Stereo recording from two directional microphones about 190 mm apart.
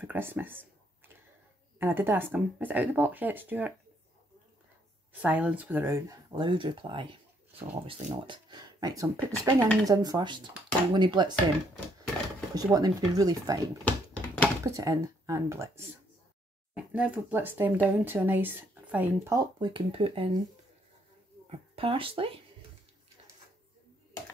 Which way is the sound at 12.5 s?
20° right (ahead or behind).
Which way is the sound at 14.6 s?
15° right (ahead or behind).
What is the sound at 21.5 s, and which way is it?
Speech, 30° right (ahead or behind).